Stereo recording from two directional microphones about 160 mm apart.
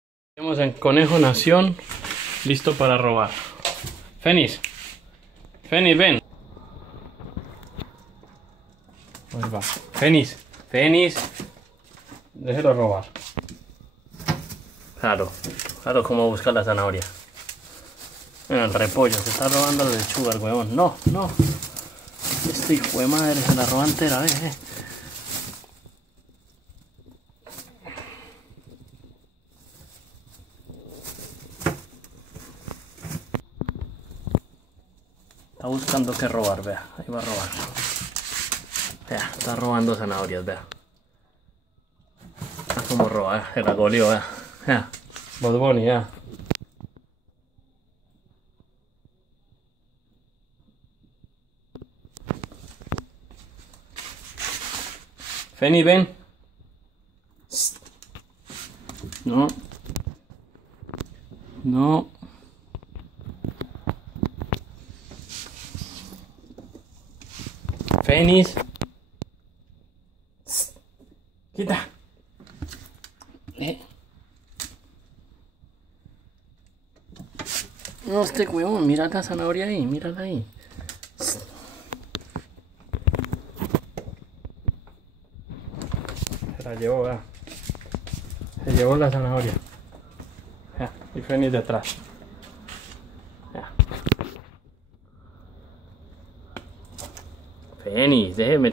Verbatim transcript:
Tenemos el conejo nación listo para robar. Fénix, Fénix, ven. Ahí va. Fénix, Fénix. Déjelo robar. Claro, claro, como buscar la zanahoria. Bueno, el repollo, se está robando la lechuga, el huevón. No, no. Este hijo de madre se la roba entera, eh, eh. Está buscando que robar, vea. Ahí va a robar. Vea, está robando zanahorias, vea. Está como roba, eh. Se la goleó, vea. Vea. Bad Bunny, vea. Fénix, ven. No. No. Fénix. Quita. Eh. No, este huevón, mira la zanahoria ahí, mírala ahí. Se la llevó, ¿verdad? Se llevó la zanahoria. Ya, y Fénix detrás. Ya. Fénix, déjeme.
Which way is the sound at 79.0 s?
15° right (ahead or behind).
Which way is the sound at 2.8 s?
20° right (ahead or behind).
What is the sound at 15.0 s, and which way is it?
Speech, 15° left (ahead or behind).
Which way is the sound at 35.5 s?
20° left (ahead or behind).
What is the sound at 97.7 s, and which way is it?
Speech, 25° left (ahead or behind).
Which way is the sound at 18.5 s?
20° left (ahead or behind).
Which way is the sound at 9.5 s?
Centre (ahead or behind).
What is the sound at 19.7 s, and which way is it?
Speech, 15° left (ahead or behind).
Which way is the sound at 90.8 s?
5° left (ahead or behind).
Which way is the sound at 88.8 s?
15° left (ahead or behind).